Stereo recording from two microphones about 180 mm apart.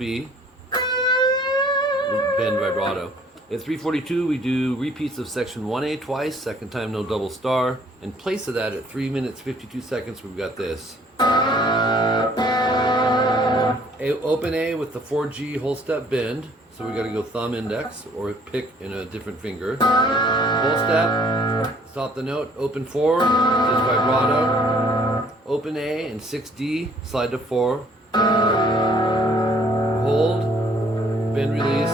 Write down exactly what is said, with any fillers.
B, bend vibrato. At three forty-two, we do repeats of section one A twice, second time no double star. In place of that, at three minutes fifty-two seconds, we've got this. A, open A with the four G whole step bend, so we got to go thumb index or pick in a different finger. Whole step, stop the note, open four, just vibrato. Open A and six D, slide to four. Hold, bend release.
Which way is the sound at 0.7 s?
25° left (ahead or behind).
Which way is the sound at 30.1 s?
Centre (ahead or behind).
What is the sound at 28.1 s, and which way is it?
Music, 25° left (ahead or behind).